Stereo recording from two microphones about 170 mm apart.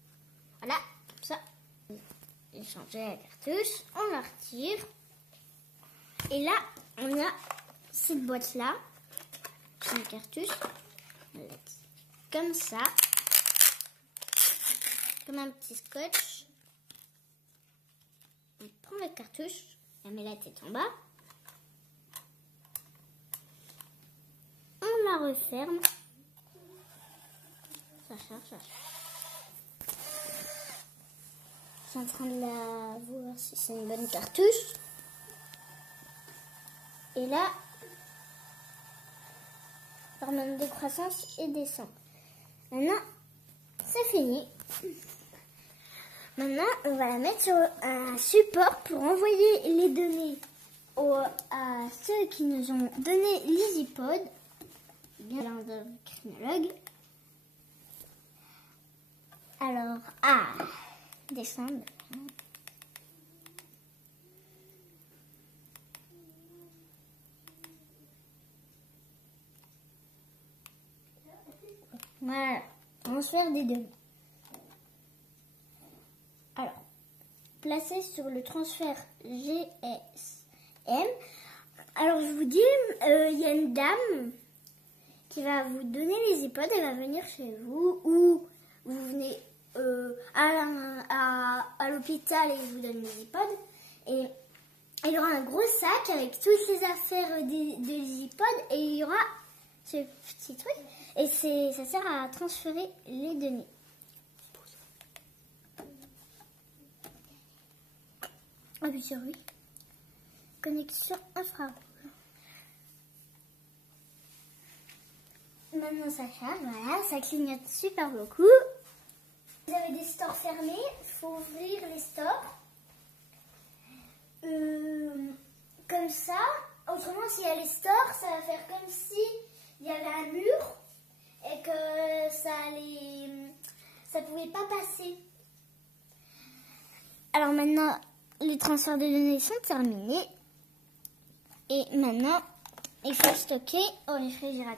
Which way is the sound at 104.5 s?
Centre (ahead or behind).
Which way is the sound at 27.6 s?
10° right (ahead or behind).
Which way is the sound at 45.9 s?
10° left (ahead or behind).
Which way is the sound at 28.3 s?
Centre (ahead or behind).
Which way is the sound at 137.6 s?
15° right (ahead or behind).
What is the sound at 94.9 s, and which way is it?
A woman's voice, 15° left (ahead or behind).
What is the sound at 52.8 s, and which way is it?
A child's voice, 5° right (ahead or behind).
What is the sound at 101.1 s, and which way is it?
A woman's voice, 10° right (ahead or behind).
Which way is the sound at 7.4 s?
Centre (ahead or behind).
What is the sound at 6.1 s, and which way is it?
A child's voice, centre (ahead or behind).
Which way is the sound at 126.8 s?
10° left (ahead or behind).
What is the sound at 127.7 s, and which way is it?
Child singing, 10° left (ahead or behind).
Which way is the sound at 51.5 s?
20° left (ahead or behind).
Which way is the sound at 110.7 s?
20° right (ahead or behind).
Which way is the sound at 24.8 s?
10° right (ahead or behind).